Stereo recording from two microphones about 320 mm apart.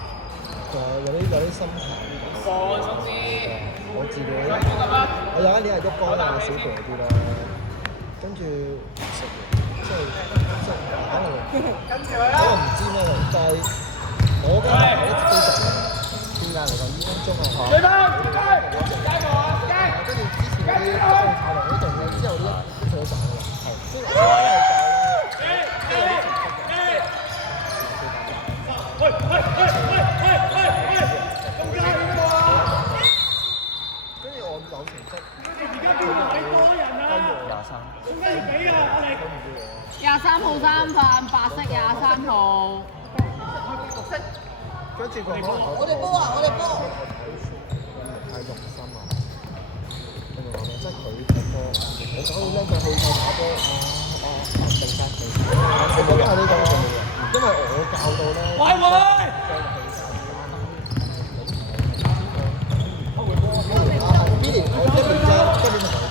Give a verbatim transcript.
Trời ơi, giờ đi giờ đi xâm hại. Còn xong đi。我自己，我有一年係喐歌啦，少做啲啦，跟住食即係即係可能可能唔知咩嚟，但係我嘅係一直都食嘅。點解嚟講？依分鐘啊，我跟住之前啲中午炒涼嗰陣咧，之後咧都做咗賺㗎啦，係。即係我係教咧，即係有啲程式嘅。喂喂喂喂喂喂喂！中間呢個啊！跟住我有成績，而家邊個幾多人啊？廿三。點解要俾啊？阿力。廿三號三份，白色廿三號。綠色。跟住佢可能我哋波啊！我哋波。太用心啊！你明唔明？即係佢踢波，我搞到咧佢去賽打波啊啊啊！定晒定晒。我覺得係呢個，因為我教到咧。喂喂！我一年我一年啫，一年頭。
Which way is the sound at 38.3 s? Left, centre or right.
Right.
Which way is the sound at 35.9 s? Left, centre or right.
Right.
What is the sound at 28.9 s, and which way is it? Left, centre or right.
Basketball bounce, right.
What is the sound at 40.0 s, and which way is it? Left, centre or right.
Music, left.